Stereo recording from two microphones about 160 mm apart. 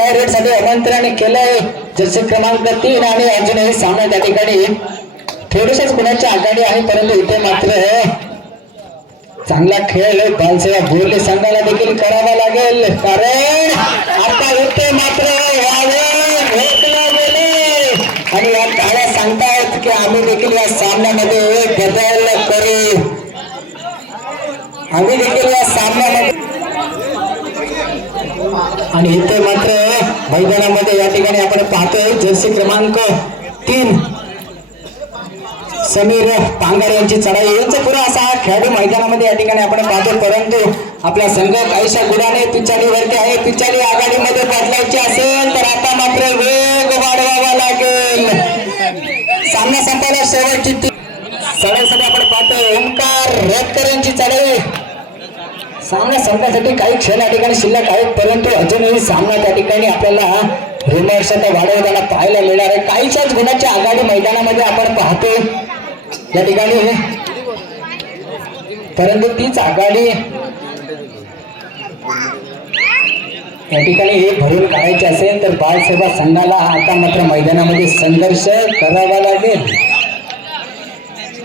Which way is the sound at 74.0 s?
40° right (ahead or behind).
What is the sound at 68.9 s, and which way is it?
A man's voice, 40° right (ahead or behind).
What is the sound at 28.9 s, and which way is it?
A man's voice, 55° right (ahead or behind).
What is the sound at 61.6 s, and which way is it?
A man's voice, 40° right (ahead or behind).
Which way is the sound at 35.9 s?
50° right (ahead or behind).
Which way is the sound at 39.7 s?
35° right (ahead or behind).